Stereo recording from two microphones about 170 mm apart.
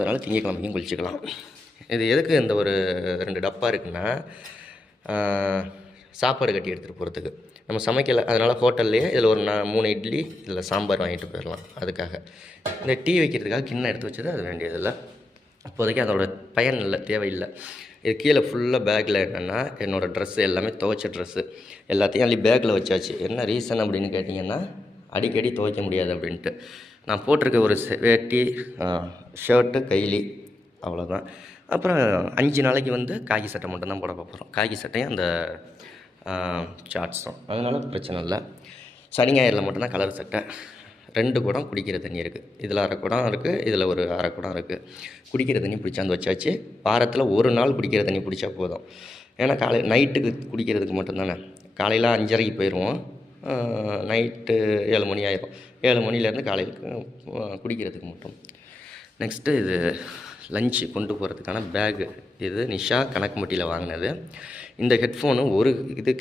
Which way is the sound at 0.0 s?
10° right (ahead or behind).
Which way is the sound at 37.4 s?
35° right (ahead or behind).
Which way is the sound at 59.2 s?
5° right (ahead or behind).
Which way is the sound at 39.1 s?
5° left (ahead or behind).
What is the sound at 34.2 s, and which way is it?
Speech, 5° left (ahead or behind).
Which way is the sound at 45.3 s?
10° left (ahead or behind).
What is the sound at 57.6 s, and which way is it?
Speech, 10° left (ahead or behind).